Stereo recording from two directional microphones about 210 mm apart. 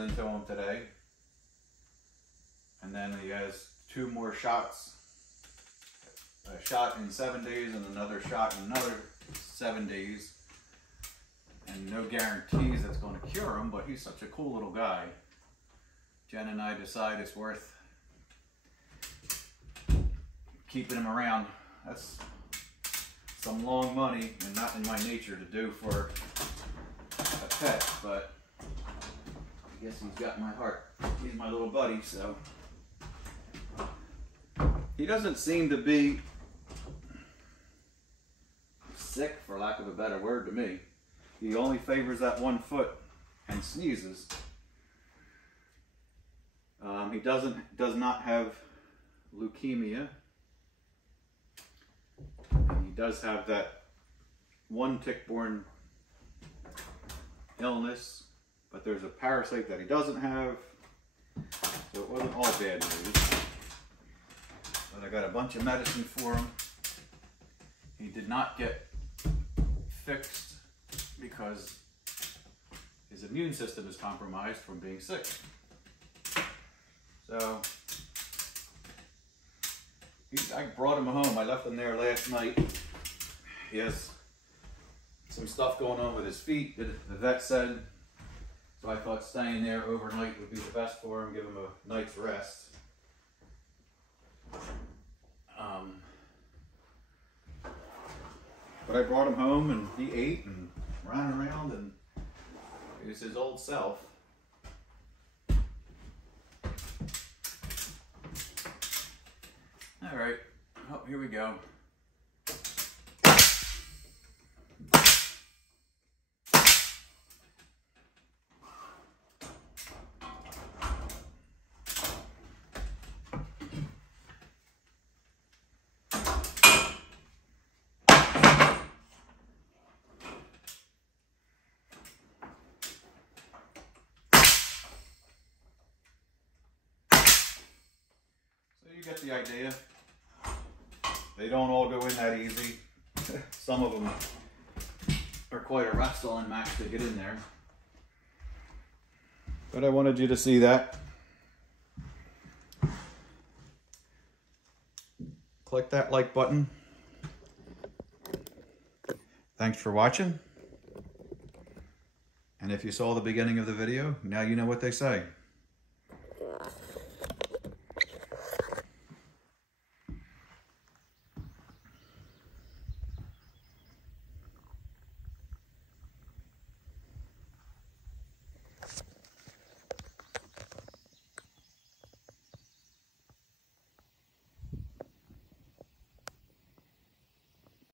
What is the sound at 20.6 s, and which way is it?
A man's voice, centre (ahead or behind).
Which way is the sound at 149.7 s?
5° right (ahead or behind).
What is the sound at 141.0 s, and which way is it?
Dishes, centre (ahead or behind).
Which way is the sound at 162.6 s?
5° right (ahead or behind).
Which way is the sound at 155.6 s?
5° right (ahead or behind).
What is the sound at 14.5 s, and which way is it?
A man's voice, centre (ahead or behind).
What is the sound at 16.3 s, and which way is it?
A man's voice, centre (ahead or behind).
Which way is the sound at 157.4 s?
25° left (ahead or behind).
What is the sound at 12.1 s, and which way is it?
A man's voice, centre (ahead or behind).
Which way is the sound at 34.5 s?
5° right (ahead or behind).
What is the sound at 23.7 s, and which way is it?
Typewriter, centre (ahead or behind).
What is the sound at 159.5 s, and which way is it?
A man's voice, centre (ahead or behind).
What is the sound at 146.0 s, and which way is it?
A man's voice, centre (ahead or behind).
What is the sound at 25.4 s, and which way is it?
Speech, centre (ahead or behind).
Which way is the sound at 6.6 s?
Centre (ahead or behind).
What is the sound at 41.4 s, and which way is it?
Speech, centre (ahead or behind).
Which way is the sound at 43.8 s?
5° right (ahead or behind).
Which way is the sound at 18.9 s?
Centre (ahead or behind).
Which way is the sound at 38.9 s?
Centre (ahead or behind).